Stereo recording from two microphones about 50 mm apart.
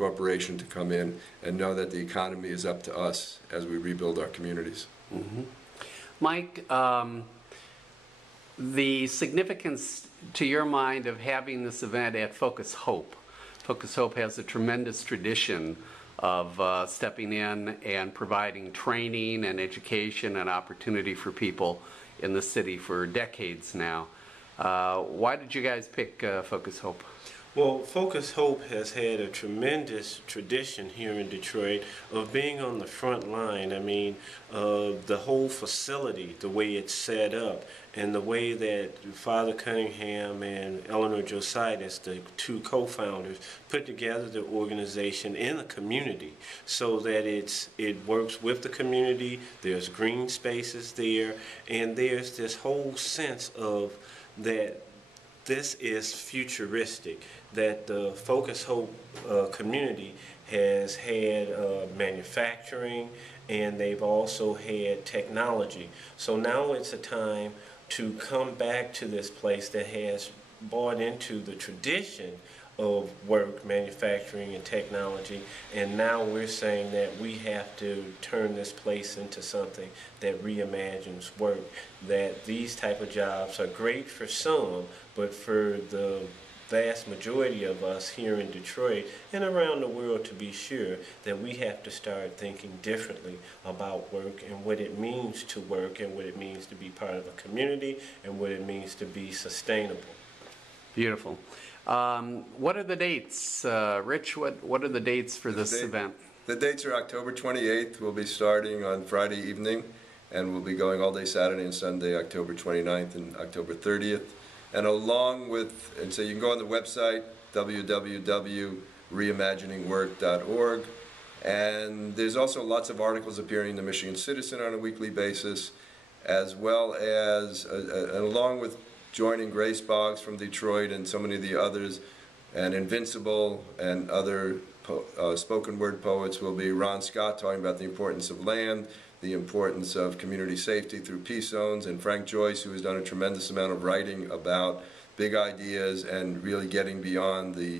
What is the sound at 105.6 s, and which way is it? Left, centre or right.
Speech, centre.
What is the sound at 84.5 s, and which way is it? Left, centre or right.
Speech, centre.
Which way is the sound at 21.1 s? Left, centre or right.
Centre.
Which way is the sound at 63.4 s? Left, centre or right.
Centre.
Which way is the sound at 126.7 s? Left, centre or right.
Centre.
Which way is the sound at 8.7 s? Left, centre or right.
Centre.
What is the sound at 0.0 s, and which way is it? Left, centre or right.
Speech, centre.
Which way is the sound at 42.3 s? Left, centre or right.
Centre.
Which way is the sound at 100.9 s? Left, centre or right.
Centre.